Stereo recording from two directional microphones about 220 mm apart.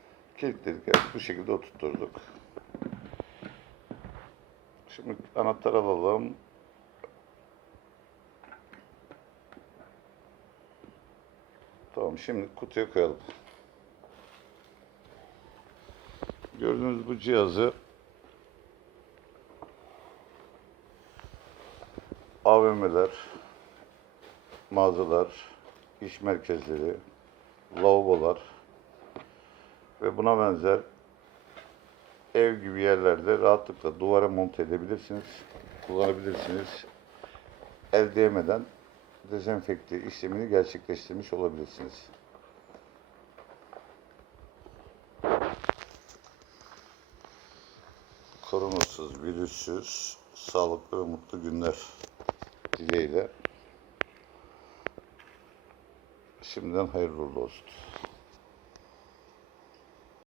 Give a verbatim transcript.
Kilitledik. Evet, bu şekilde oturtturduk. Şimdi anahtarı alalım. Tamam, şimdi kutuya koyalım. Gördüğünüz bu cihazı A V M'ler, mağazalar, iş merkezleri, lavabolar ve buna benzer ev gibi yerlerde rahatlıkla duvara monte edebilirsiniz, kullanabilirsiniz. El değmeden dezenfekte işlemini gerçekleştirmiş olabilirsiniz. Korumasız, virüssüz, sağlıklı ve mutlu günler dileğiyle. Şimdiden hayırlı uğurlu olsun.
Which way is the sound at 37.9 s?
25° left (ahead or behind).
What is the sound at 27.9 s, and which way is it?
Speech, 20° left (ahead or behind).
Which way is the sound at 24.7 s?
20° left (ahead or behind).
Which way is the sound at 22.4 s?
25° left (ahead or behind).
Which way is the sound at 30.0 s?
25° left (ahead or behind).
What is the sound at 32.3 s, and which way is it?
Speech, 25° left (ahead or behind).